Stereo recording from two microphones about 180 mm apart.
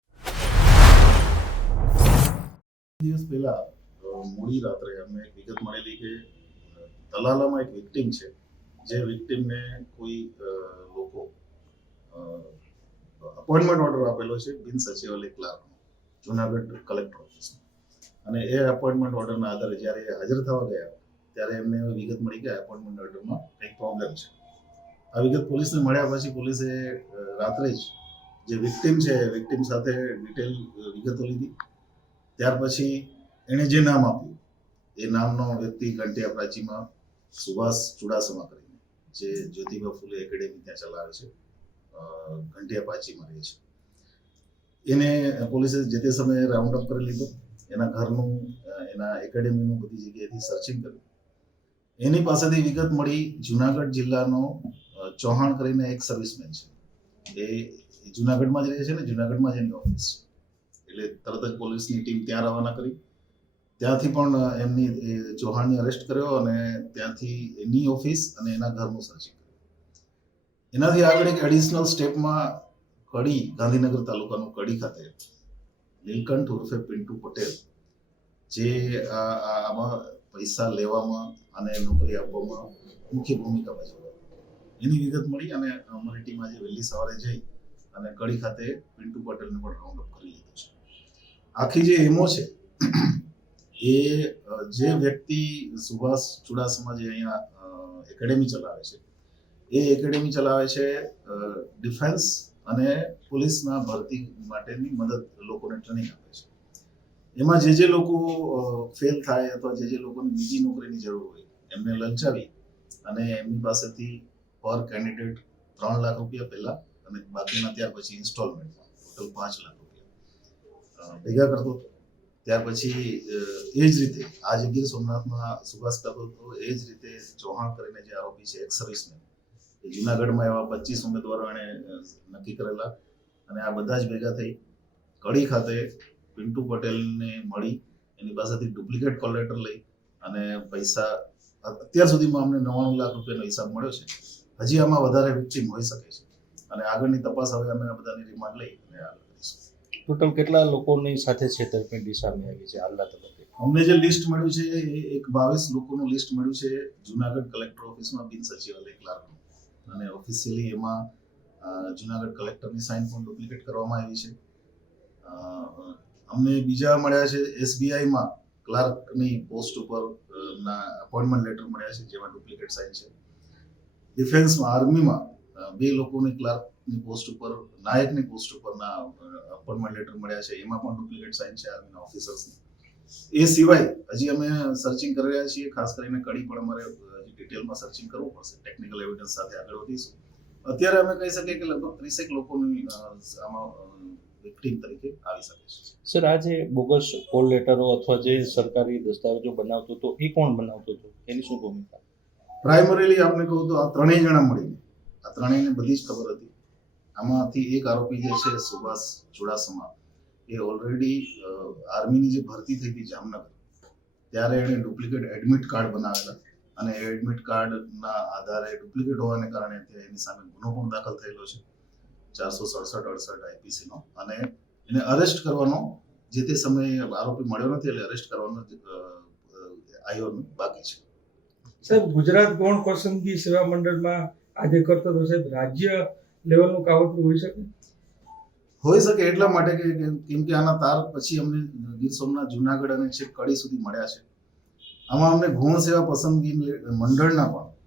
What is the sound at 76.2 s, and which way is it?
Mantra, centre (ahead or behind).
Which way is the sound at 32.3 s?
Centre (ahead or behind).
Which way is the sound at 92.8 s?
Centre (ahead or behind).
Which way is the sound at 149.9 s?
50° right (ahead or behind).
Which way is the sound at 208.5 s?
20° right (ahead or behind).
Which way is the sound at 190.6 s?
Centre (ahead or behind).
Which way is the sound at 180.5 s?
Centre (ahead or behind).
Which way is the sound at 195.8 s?
50° right (ahead or behind).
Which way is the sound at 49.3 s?
5° right (ahead or behind).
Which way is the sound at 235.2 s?
65° right (ahead or behind).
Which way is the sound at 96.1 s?
25° right (ahead or behind).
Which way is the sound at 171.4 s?
Centre (ahead or behind).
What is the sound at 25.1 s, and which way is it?
Speech, centre (ahead or behind).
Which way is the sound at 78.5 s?
Centre (ahead or behind).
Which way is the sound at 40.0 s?
Centre (ahead or behind).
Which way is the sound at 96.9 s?
Centre (ahead or behind).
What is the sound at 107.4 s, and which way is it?
Speech, centre (ahead or behind).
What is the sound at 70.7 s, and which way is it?
Mantra, centre (ahead or behind).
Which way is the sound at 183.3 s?
Centre (ahead or behind).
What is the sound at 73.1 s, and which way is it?
A man's voice, centre (ahead or behind).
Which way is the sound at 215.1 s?
Centre (ahead or behind).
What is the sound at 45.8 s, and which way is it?
Speech, centre (ahead or behind).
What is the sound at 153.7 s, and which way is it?
Speech, centre (ahead or behind).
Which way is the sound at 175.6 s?
Centre (ahead or behind).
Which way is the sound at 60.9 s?
Centre (ahead or behind).